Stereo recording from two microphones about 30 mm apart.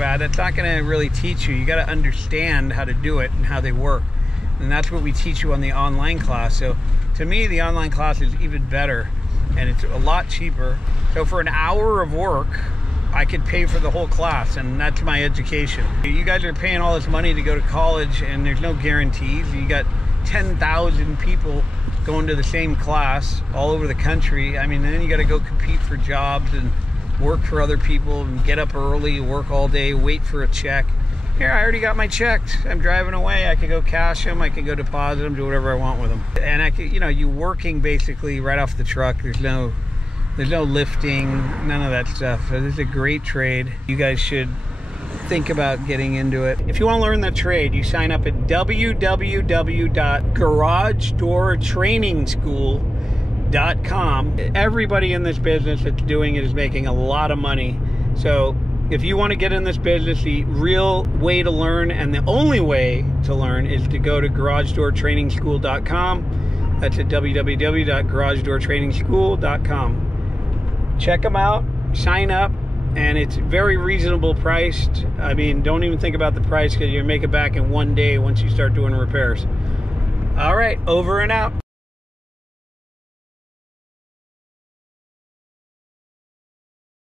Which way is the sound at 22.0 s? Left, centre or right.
Centre.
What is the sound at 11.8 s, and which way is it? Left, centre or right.
Speech, centre.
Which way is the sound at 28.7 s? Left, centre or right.
Centre.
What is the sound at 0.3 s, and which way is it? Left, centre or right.
Speech, right.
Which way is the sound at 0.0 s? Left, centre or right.
Right.